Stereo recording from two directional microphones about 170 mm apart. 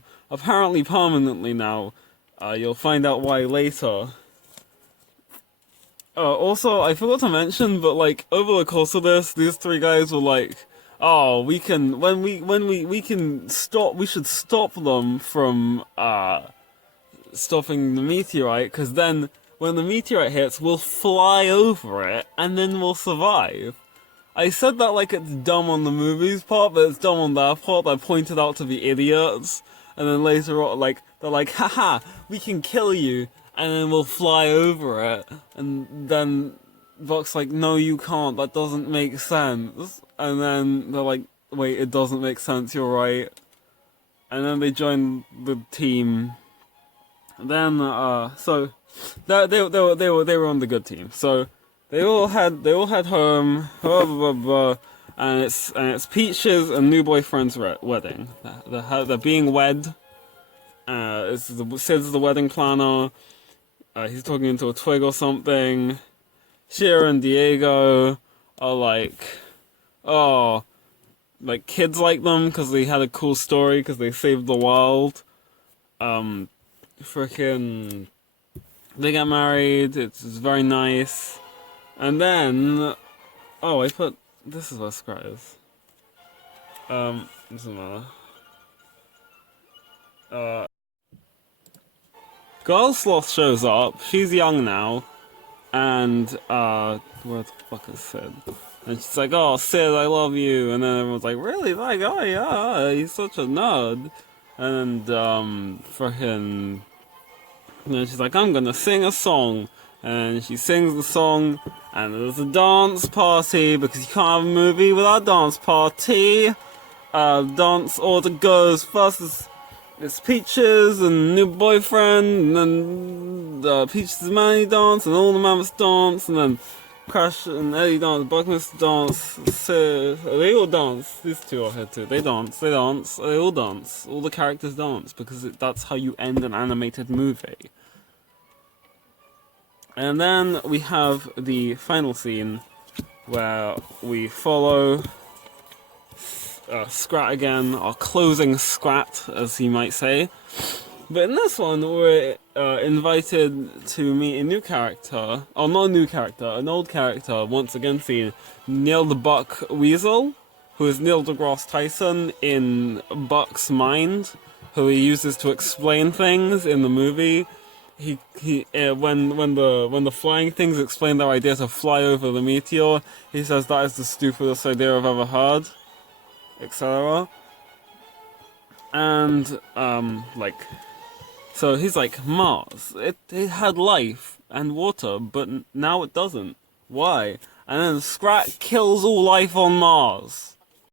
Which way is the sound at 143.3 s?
20° right (ahead or behind).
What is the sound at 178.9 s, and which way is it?
Speech, 25° right (ahead or behind).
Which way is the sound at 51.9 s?
15° left (ahead or behind).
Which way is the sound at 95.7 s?
35° right (ahead or behind).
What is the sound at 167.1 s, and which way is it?
Speech, 35° right (ahead or behind).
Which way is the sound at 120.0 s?
10° right (ahead or behind).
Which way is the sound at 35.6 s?
25° left (ahead or behind).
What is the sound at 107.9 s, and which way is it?
Speech, 40° right (ahead or behind).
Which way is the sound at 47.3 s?
25° left (ahead or behind).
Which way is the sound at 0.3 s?
35° left (ahead or behind).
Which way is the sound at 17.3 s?
35° left (ahead or behind).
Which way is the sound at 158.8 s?
30° right (ahead or behind).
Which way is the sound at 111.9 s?
25° right (ahead or behind).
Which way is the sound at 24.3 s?
30° left (ahead or behind).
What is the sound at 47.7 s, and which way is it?
Speech, 20° left (ahead or behind).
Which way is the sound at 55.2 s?
35° left (ahead or behind).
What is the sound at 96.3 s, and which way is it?
Speech, 30° right (ahead or behind).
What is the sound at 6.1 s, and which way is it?
Speech, 25° left (ahead or behind).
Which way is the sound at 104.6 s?
15° right (ahead or behind).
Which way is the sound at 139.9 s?
15° right (ahead or behind).